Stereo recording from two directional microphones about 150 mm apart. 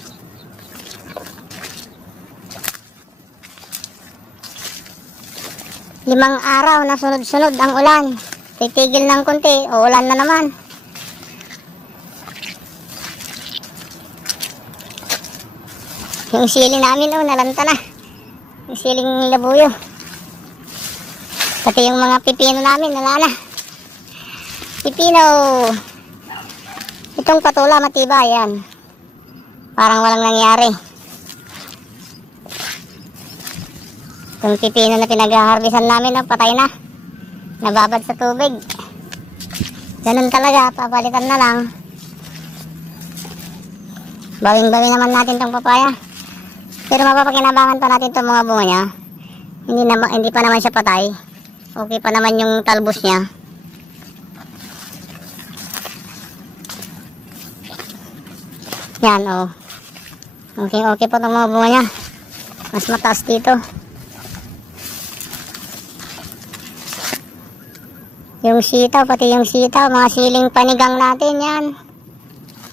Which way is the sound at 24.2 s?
Centre (ahead or behind).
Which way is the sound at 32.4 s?
10° right (ahead or behind).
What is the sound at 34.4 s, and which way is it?
A woman's voice, 10° left (ahead or behind).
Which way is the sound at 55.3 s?
10° right (ahead or behind).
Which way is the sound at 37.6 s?
5° left (ahead or behind).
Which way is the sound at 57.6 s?
5° right (ahead or behind).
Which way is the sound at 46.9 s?
15° left (ahead or behind).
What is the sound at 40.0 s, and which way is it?
Speech, 5° left (ahead or behind).